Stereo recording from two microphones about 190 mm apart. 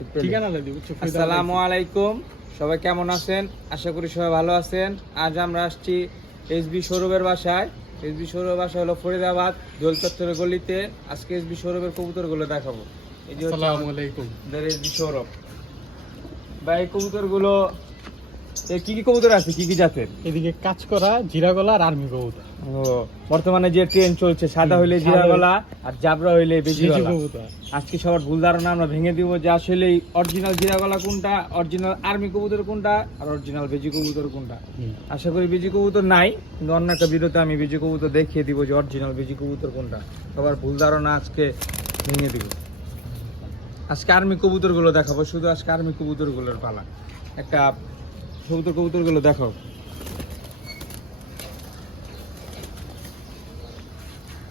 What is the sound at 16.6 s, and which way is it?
Speech, centre (ahead or behind).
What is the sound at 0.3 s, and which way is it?
Speech, 55° right (ahead or behind).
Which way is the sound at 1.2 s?
Centre (ahead or behind).